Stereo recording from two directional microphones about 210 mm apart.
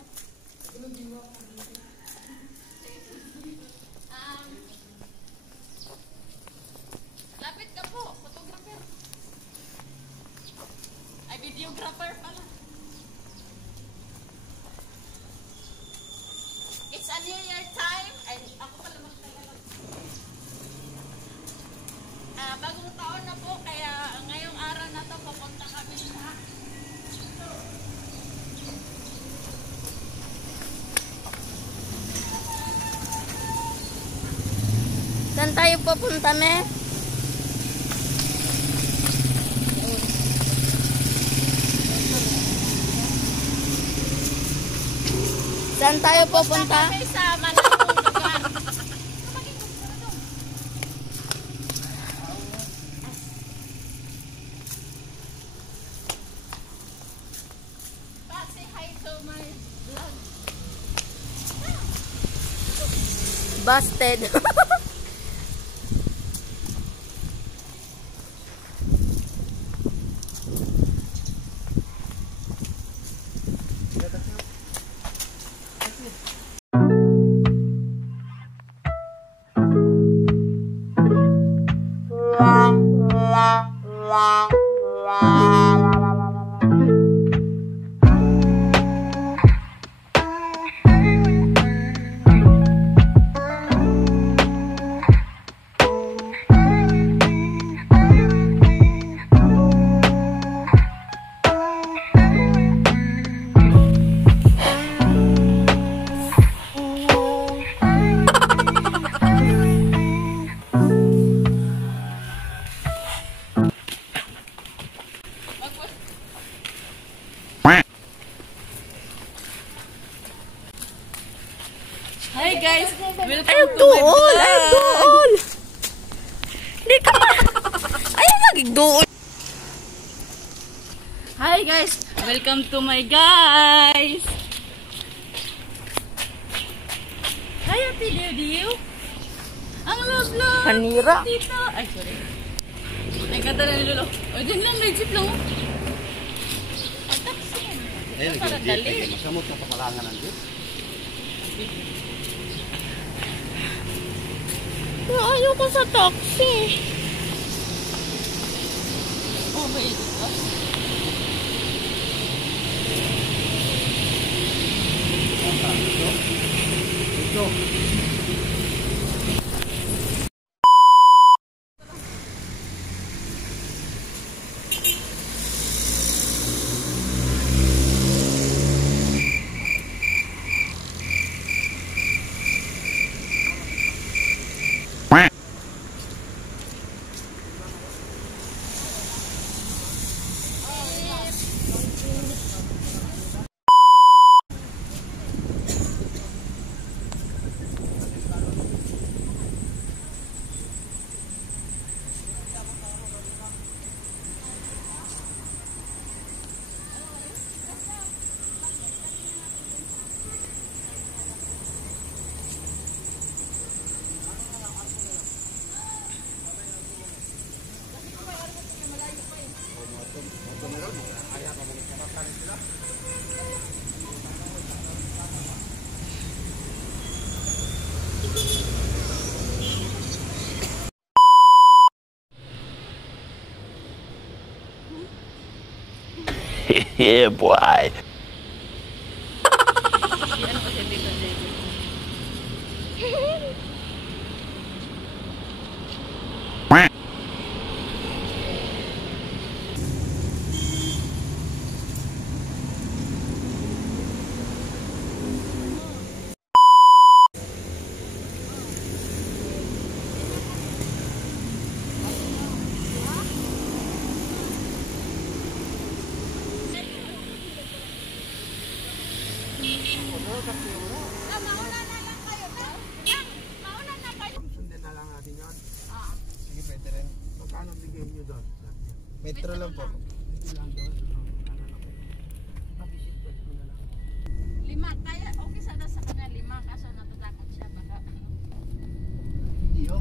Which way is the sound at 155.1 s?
30° left (ahead or behind).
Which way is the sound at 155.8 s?
30° left (ahead or behind).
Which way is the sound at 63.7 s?
15° left (ahead or behind).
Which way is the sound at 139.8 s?
Centre (ahead or behind).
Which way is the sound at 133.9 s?
25° right (ahead or behind).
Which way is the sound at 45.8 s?
10° left (ahead or behind).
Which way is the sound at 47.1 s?
5° left (ahead or behind).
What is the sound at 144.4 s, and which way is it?
Speech, 25° left (ahead or behind).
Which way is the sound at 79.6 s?
Centre (ahead or behind).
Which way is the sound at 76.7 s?
Centre (ahead or behind).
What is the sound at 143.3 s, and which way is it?
Speech, 10° left (ahead or behind).